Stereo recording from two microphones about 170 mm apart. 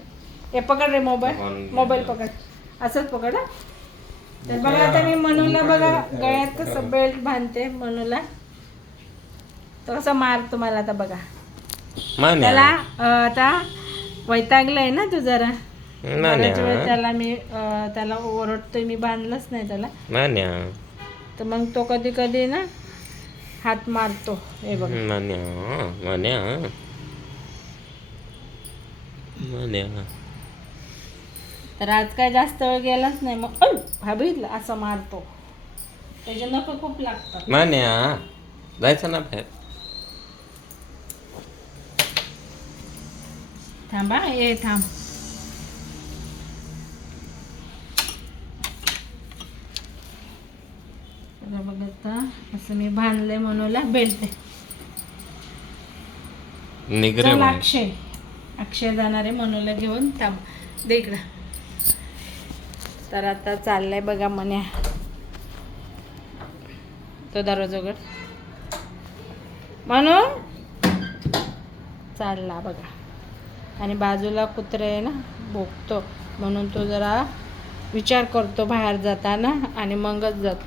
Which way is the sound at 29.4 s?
35° right (ahead or behind).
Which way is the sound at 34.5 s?
20° right (ahead or behind).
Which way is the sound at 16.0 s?
20° right (ahead or behind).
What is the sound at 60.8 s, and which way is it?
A woman's voice, 90° right.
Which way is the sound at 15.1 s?
20° left (ahead or behind).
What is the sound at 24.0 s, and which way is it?
Speech, 15° right (ahead or behind).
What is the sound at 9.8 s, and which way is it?
A woman's voice, 5° right (ahead or behind).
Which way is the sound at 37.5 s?
20° right (ahead or behind).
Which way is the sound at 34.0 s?
5° right (ahead or behind).